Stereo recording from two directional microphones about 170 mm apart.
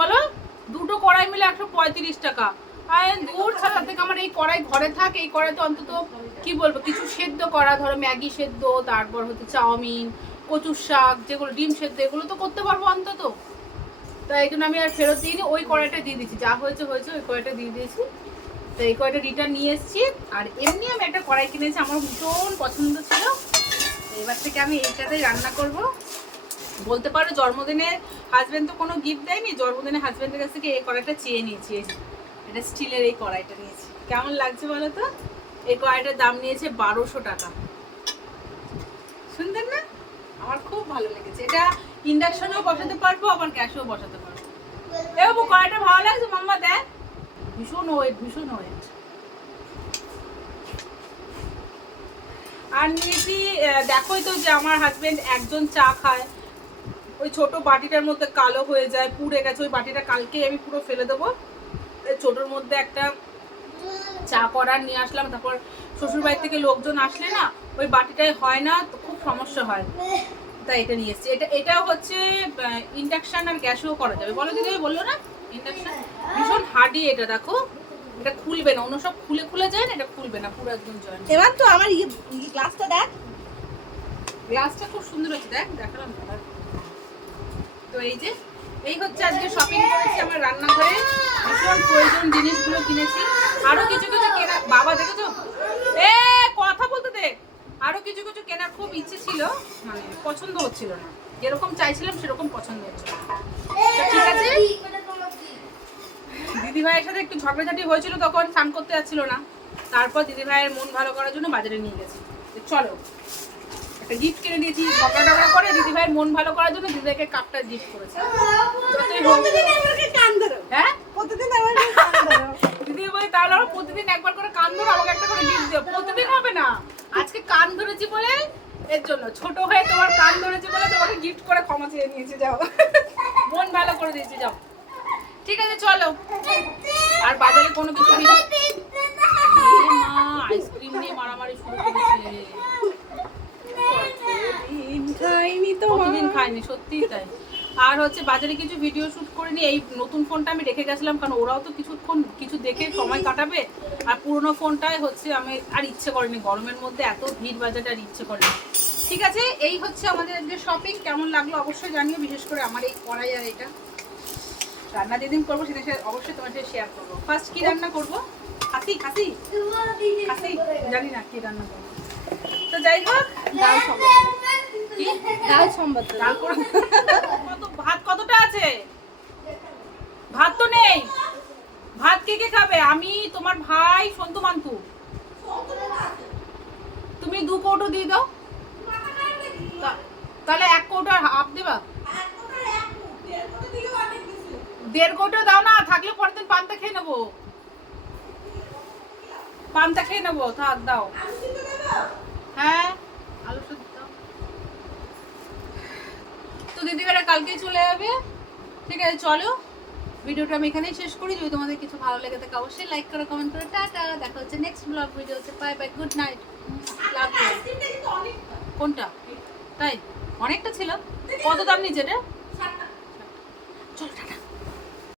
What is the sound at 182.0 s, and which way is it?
A woman's voice, 10° left (ahead or behind).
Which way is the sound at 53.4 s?
10° left (ahead or behind).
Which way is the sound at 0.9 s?
5° left (ahead or behind).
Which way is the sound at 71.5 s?
10° left (ahead or behind).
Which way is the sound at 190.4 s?
10° left (ahead or behind).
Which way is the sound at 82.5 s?
10° right (ahead or behind).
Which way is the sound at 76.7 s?
5° left (ahead or behind).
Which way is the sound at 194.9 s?
10° left (ahead or behind).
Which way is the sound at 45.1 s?
5° left (ahead or behind).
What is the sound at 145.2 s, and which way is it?
Female singing, 55° right (ahead or behind).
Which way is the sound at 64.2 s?
10° left (ahead or behind).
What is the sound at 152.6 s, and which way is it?
A woman's voice, 5° left (ahead or behind).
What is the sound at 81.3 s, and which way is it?
A woman's voice, 60° right (ahead or behind).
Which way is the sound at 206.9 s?
5° left (ahead or behind).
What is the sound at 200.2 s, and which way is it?
A woman's voice, 10° left (ahead or behind).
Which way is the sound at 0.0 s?
10° left (ahead or behind).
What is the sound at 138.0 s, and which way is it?
A child's voice, 35° right (ahead or behind).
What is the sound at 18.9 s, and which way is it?
Speech, 10° left (ahead or behind).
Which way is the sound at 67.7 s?
10° left (ahead or behind).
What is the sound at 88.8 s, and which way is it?
A woman's voice, 5° left (ahead or behind).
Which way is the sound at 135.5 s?
5° left (ahead or behind).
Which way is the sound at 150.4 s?
10° left (ahead or behind).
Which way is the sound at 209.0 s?
5° left (ahead or behind).